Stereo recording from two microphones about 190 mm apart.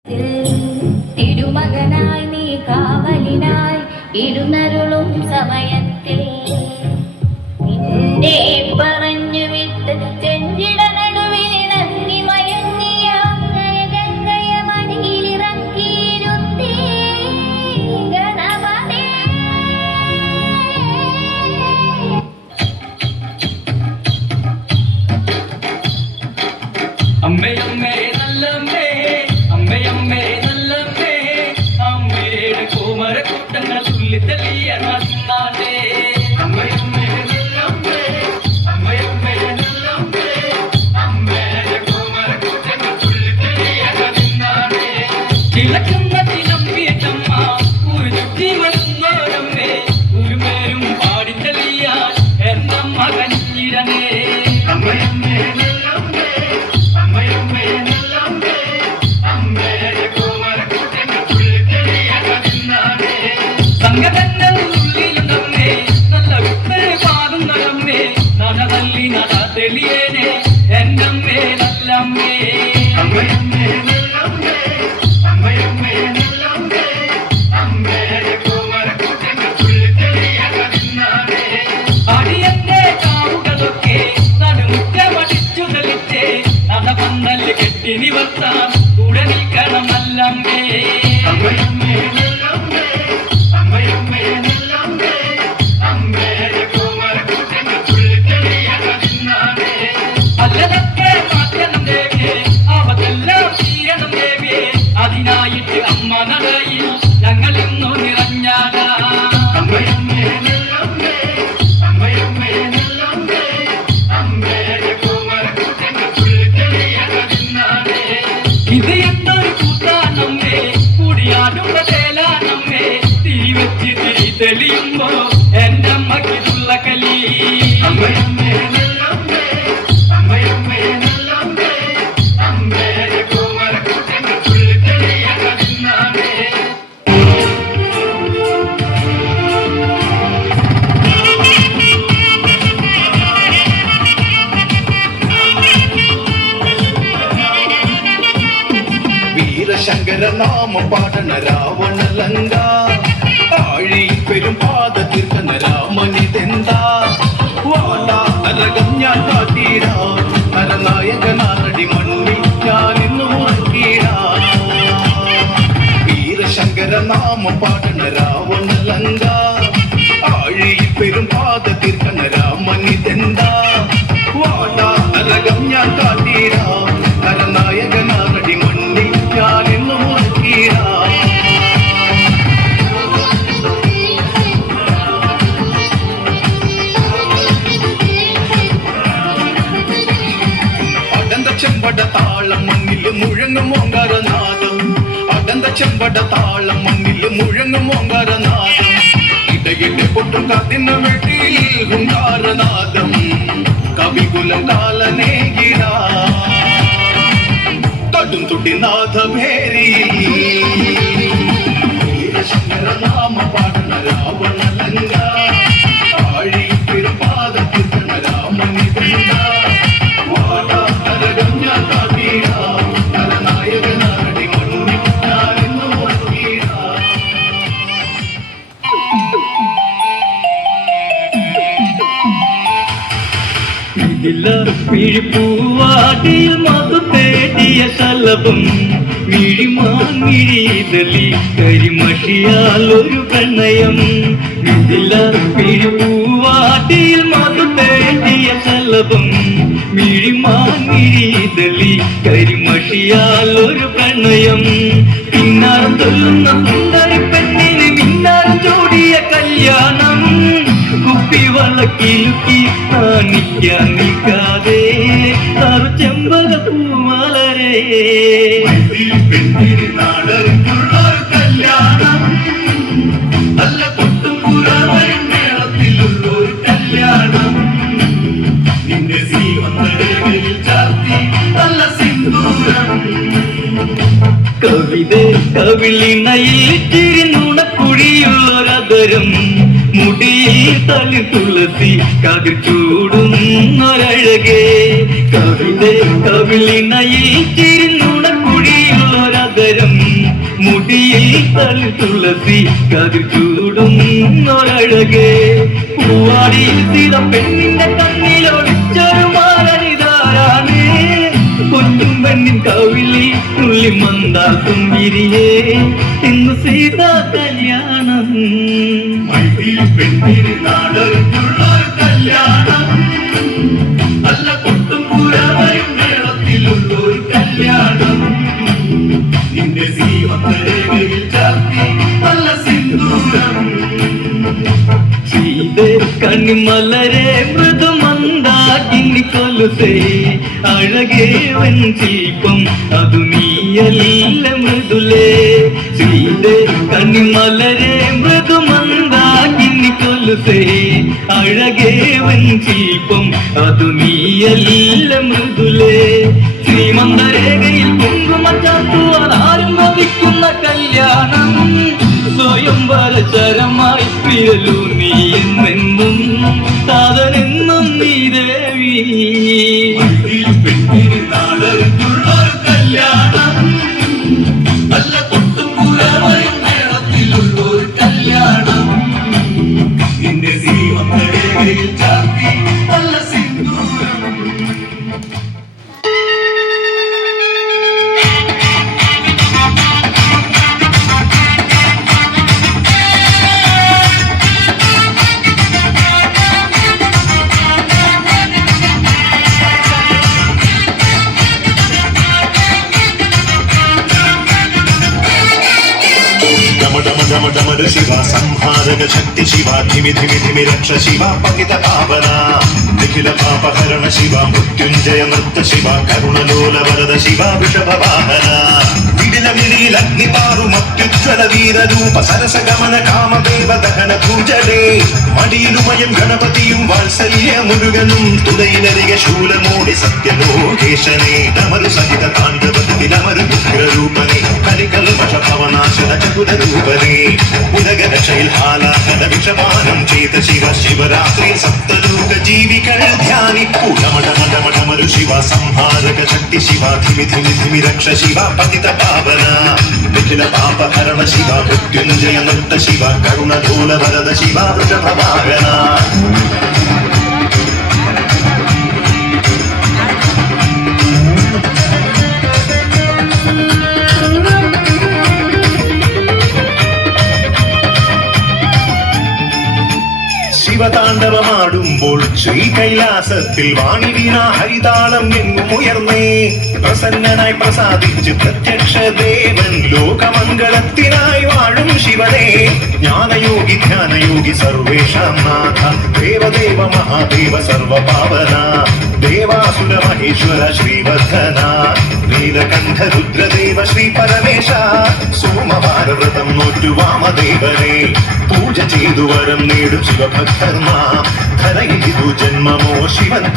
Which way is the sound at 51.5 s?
40° right (ahead or behind).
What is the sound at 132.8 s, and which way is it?
Music, 50° right (ahead or behind).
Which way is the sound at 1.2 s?
40° right (ahead or behind).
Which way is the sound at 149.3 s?
40° right (ahead or behind).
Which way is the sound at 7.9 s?
35° right (ahead or behind).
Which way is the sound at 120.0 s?
45° right (ahead or behind).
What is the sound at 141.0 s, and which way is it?
Music, 45° right (ahead or behind).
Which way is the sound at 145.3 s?
45° right (ahead or behind).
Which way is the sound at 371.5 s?
35° right (ahead or behind).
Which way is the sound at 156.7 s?
35° right (ahead or behind).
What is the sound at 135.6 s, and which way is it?
Music, 45° right (ahead or behind).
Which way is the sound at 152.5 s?
45° right (ahead or behind).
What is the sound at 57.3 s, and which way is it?
Music, 45° right (ahead or behind).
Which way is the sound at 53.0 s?
45° right (ahead or behind).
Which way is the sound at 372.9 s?
35° right (ahead or behind).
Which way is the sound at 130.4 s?
45° right (ahead or behind).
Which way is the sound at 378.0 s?
30° right (ahead or behind).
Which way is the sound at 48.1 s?
35° right (ahead or behind).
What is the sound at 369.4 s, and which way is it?
Music, 35° right (ahead or behind).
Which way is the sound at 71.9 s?
45° right (ahead or behind).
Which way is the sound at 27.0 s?
35° right (ahead or behind).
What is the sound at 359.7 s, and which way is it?
Music, 30° right (ahead or behind).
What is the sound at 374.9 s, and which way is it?
Music, 40° right (ahead or behind).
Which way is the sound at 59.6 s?
45° right (ahead or behind).